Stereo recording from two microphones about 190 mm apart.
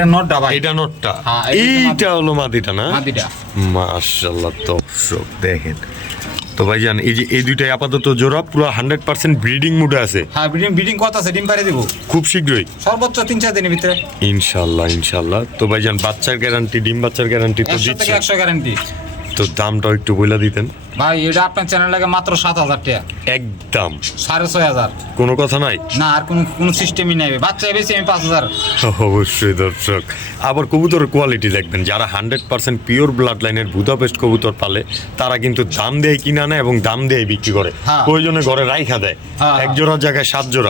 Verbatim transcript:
নটটা ভাই, এটা নটটা, এইটা হলো মাদিটা না? মাদিটা। মাশাআল্লাহ দর্শক দেখেন তো ভাইজান, এই যে এই দুইটাই আপাতত জোড়া পুরো হান্ড্রেড পার্সেন্ট ব্রিডিং মুডে আছে। হ্যাঁ ব্রিডিং ব্রিডিং কত আছে, ডিম পারে দিব খুব শীঘ্রই, সর্বোচ্চ তিন চার দিনের ভিতরে ইনশাআল্লাহ ইনশাআল্লাহ। তো ভাইজান বাচ্চার গ্যারান্টি, ডিম বাচ্চার গ্যারান্টি তো দিচ্ছেন? একশো থেকে একশো গ্যারান্টি। তো দামটা একটু বলে দিতেন ভাই। এটা আপনার চ্যানেল লাগে মাত্র সাত হাজার টাকা একদম, সাড়ে ছয় হাজার কোনো কথা নাই না, আর কোনো কোনো সিস্টেমই নাই। বাচ্চা বেশি আমি পাঁচ হাজার। অবশ্যই দর্শক, আবার কবুতরের কোয়ালিটি দেখবেন, যারা হান্ড্রেড পার্সেন্ট পিওর ব্লাড লাইনের বুদাপেস্ট কবুতর পালে তারা কিন্তু দাম দেয় কিনা নেয় এবং দাম দিয়ে বিক্রি করে, প্রয়োজনে ঘরে রাইখা দেয়। এক জোড়ার জায়গায় সাত জোড়া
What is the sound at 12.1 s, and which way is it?
A man's voice, 10° right (ahead or behind).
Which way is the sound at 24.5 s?
30° right (ahead or behind).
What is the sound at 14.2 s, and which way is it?
A man's voice, 10° right (ahead or behind).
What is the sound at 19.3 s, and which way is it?
A man's voice, 15° right (ahead or behind).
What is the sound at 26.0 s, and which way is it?
Speech, 30° right (ahead or behind).